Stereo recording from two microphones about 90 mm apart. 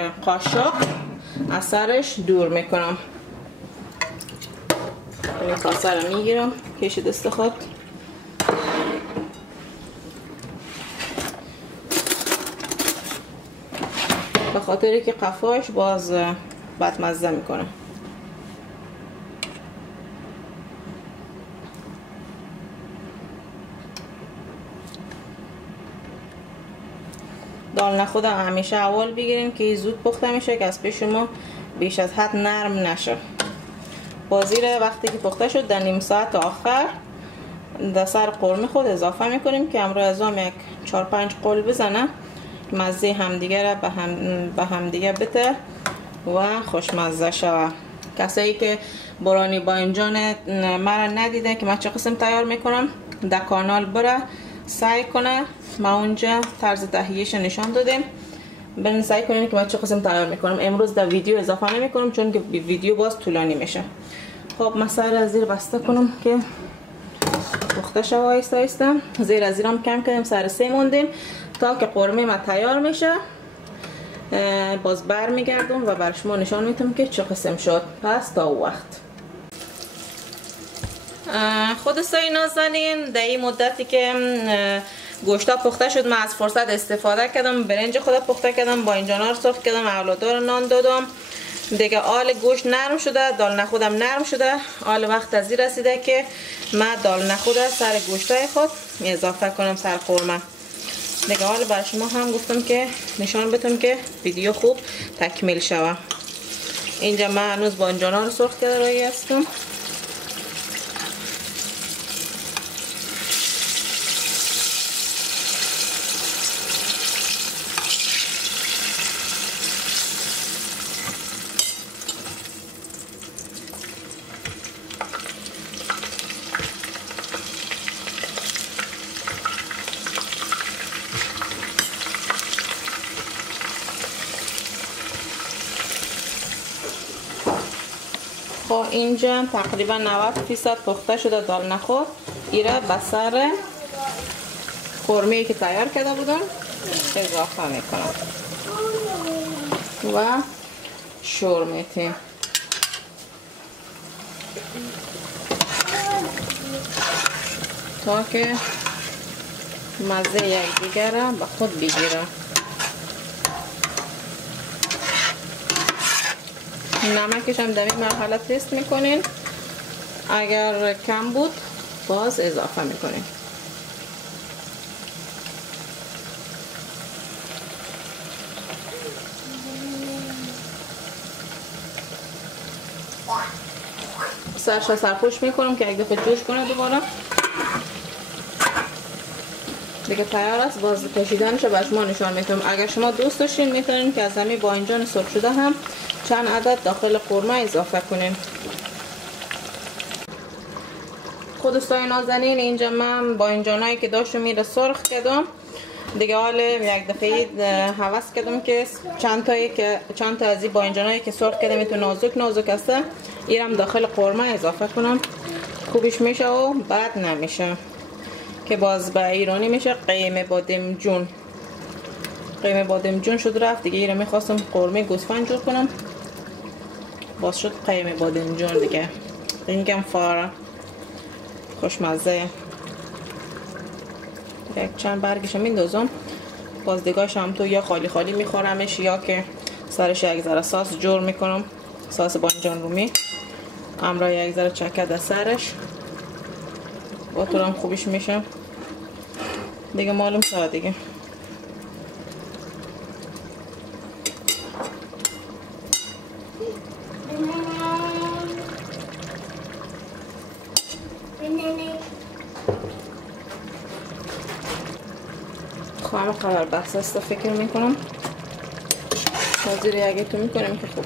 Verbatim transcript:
قاشق اثرش دور میکنم. این کاسه رو میگیرم پیش دست خود. به خاطری که قفاش باز بدمزه میکنه. دال نخود همیشه اول بگیریم که زود پخته میشه که از پیش شما بیش از حد نرم نشه. بازی رو وقتی که پخته شد در نیم ساعت آخر در سر قرمه خود اضافه میکنیم که امروز از هم یک چهار پنج قل بزنه، مزه همدیگه را به هم به همدیگه بده و خوشمزه شود. کسایی که برانی باینجان مرا ندیده که من چه قسم تیار میکنم در کانال بره سعی کنه، ما اونجا طرز تهیهش نشان دادیم، برین سعی کنین که من چه قسم تیار میکنم. امروز در ویدیو اضافه نمی کنم چون که ویدیو باز طولانی میشه. خب مسئله از زیر بسته کنم که پخته شوه آیسته آیسته. زیر از زیرم کم کردیم، سر سه موندیم تا که قرمه ما تیار میشه. باز بر میگردم و بر شما نشان میتونم که چه قسم شد. پس تا وقت خودستای نازنین در این مدتی که گوشتا پخته شد من از فرصت استفاده کردم، برنج خود پخته کردم، با اینجانا رو سرخ کردم، اولادار رو نان دادم دیگه. آل گوشت نرم شده، دال نخودم نرم شده. آل وقت از این رسیده که من دال نخود سر گوشتای خود اضافه کنم سر قورمه دیگه. آل برای شما هم گفتم که نشان بدم که ویدیو خوب تکمیل شود. اینجا من هنوز با اینجانا رو سرخ کرده رایی هستم. خب اینجا تقریبا نود درصد پخته شده دال نخود. ایره به سر قورمه‌ای که تیار کرده بودم اضافه میکنم و شور میتیم. تا که مزه یکدیگر را به خود بگیره. نمکش هم در این مرحله تست میکنین، اگر کم بود باز اضافه میکنین. سرش را سرپوش میکنم که یک دفعه جوش کنه دوباره دیگه تیار است. باز کشیدنش رو به شما نشان میتونم. اگر شما دوست داشتین میتونین که از همین باینجان سرخ شده هم چند عدد داخل قورمه اضافه کنیم. خود دوستای نازنین اینجا من باینجانایی که داشتم میره سرخ کردم دیگه. حالا یک دفعه حواس کردم که چند تایی که چند تا از این باینجانایی که سرخ کردم میتونه نازک نازک است، اینم داخل قورمه اضافه کنم. خوبش میشه و بد نمیشه که باز به ایرانی میشه قیمه بادم جون. قیمه بادم جون شد رفت دیگه. اینو میخواستم قورمه گوسفند جور کنم، باز شد قیمه بادم جون دیگه. اینگم فاره خوشمزه. یک چند برگش میندازم، باز دیگه‌اش هم تو یا خالی خالی میخورمش یا که سرش یک ذره ساس جور میکنم، ساس بانجان رومی همراه یک ذره چکه در سرش با طورم خوبش میشه دیگه. معلوم شد دیگه. خواهم قرار بحث است فکر میکنم بازی رو یکی تو میکنم که خوب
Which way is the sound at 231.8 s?
65° left (ahead or behind).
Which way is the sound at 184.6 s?
45° left (ahead or behind).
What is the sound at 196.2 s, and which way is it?
Speech, 50° left (ahead or behind).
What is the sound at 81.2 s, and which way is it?
Speech, 5° left (ahead or behind).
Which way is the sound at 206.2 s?
60° left (ahead or behind).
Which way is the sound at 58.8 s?
50° left (ahead or behind).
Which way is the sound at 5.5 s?
15° left (ahead or behind).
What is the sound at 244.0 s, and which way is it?
A woman's voice, 60° left (ahead or behind).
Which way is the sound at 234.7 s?
60° left (ahead or behind).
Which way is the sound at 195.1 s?
35° left (ahead or behind).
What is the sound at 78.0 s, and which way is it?
A woman's voice, 45° left (ahead or behind).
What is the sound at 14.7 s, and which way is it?
Speech, 55° left (ahead or behind).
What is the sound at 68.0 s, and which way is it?
A woman's voice, 45° left (ahead or behind).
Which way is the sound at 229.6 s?
60° left (ahead or behind).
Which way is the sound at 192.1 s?
45° left (ahead or behind).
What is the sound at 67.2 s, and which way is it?
Typing, 20° left (ahead or behind).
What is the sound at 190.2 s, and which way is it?
Speech, 50° left (ahead or behind).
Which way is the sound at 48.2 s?
45° left (ahead or behind).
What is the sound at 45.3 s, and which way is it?
Speech, 60° left (ahead or behind).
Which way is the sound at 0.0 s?
65° left (ahead or behind).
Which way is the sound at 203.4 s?
45° left (ahead or behind).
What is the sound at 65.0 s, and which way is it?
A woman's voice, 70° left (ahead or behind).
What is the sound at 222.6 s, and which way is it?
Speech, 55° left (ahead or behind).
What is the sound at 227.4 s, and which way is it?
Speech, 50° left (ahead or behind).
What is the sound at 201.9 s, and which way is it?
Speech, 45° left (ahead or behind).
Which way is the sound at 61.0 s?
55° left (ahead or behind).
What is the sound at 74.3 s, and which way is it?
A woman's voice, 50° left (ahead or behind).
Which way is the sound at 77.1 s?
30° left (ahead or behind).